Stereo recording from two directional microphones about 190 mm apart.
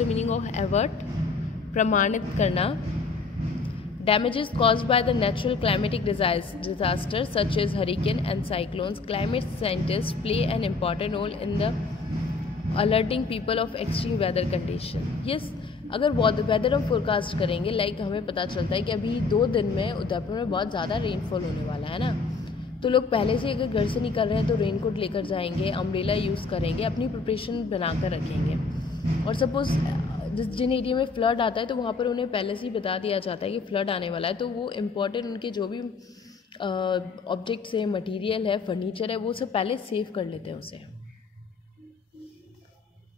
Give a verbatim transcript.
Meaning of avert, प्रमाणित करना। Damages caused by the natural climatic disasters such as hurricane and cyclones. Climate scientists play an important role in the alerting people of extreme weather condition. Yes, अगर weather हम forecast करेंगे, like like हमें पता चलता है कि अभी दो दिन में उदयपुर में बहुत ज़्यादा रेनफॉल होने वाला है ना, तो लोग पहले से अगर घर से निकल रहे हैं तो रेनकोट लेकर जाएंगे, अम्ब्रेला यूज़ करेंगे, अपनी प्रिपरेशन बनाकर रखेंगे। और सपोज़ जिन एरिया में फ्लड आता है तो वहाँ पर उन्हें पहले से ही बता दिया जाता है कि फ्लड आने वाला है, तो वो इम्पॉर्टेंट उनके जो भी ऑब्जेक्ट्स है, मटेरियल है, फर्नीचर है, वो सब पहले सेव कर लेते हैं उसे।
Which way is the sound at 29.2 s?
25° left (ahead or behind).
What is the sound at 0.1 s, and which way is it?
A woman's voice, 35° left (ahead or behind).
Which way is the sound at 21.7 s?
25° left (ahead or behind).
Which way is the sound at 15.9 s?
25° left (ahead or behind).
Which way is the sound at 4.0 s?
30° left (ahead or behind).